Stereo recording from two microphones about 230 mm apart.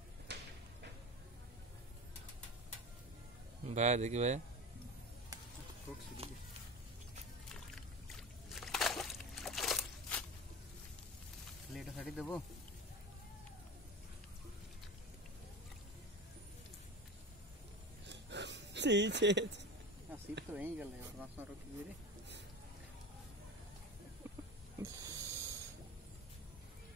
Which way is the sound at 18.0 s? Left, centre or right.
Right.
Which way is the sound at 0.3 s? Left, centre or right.
Right.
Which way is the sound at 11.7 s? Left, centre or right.
Centre.